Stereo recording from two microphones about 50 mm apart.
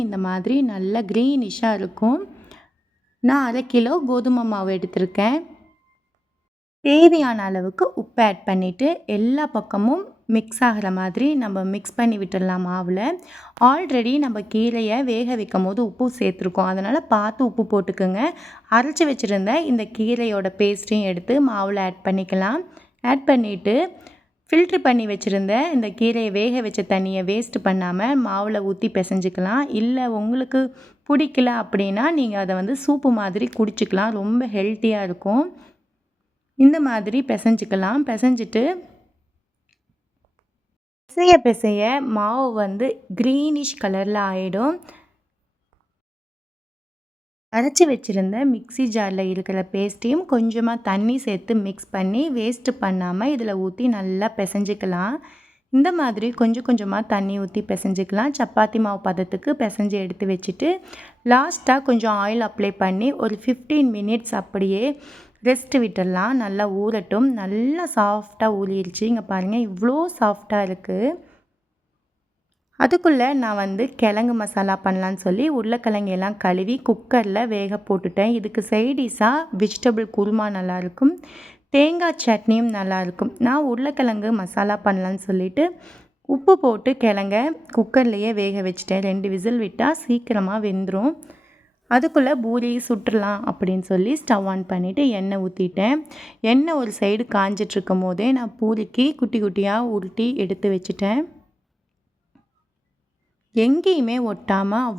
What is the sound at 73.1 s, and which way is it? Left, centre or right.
A woman's voice, right.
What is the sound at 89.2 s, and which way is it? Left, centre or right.
A woman's voice, right.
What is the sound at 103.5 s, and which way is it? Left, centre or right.
Speech, centre.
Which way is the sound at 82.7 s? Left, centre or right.
Right.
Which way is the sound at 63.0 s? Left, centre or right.
Right.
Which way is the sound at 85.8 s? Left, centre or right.
Centre.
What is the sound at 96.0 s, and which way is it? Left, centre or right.
Speech, centre.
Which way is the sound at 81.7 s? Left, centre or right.
Right.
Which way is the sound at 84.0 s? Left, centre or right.
Right.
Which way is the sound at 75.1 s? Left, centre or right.
Right.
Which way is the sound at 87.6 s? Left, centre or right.
Right.